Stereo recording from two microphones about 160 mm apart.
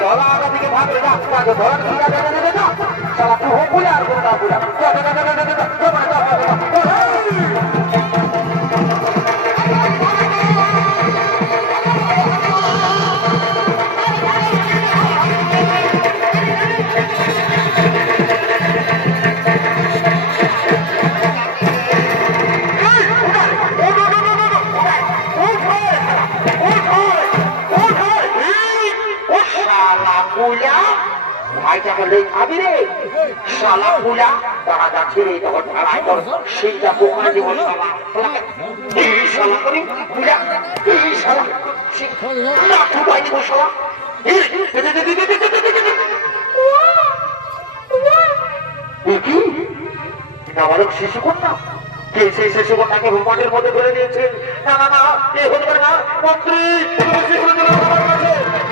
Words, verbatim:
শিশু কন্যা কে সেই শিশু কন্যাকে ভূপাটের মধ্যে ধরে দিয়েছে? না না না, এ হতে পারে না মন্ত্রী।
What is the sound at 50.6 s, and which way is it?
A man's voice, 45° left (ahead or behind).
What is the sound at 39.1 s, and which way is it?
A man's voice, 50° left (ahead or behind).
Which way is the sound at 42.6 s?
45° left (ahead or behind).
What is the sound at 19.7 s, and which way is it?
Music, 90° left.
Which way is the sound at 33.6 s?
50° left (ahead or behind).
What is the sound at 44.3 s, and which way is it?
Music, 45° left (ahead or behind).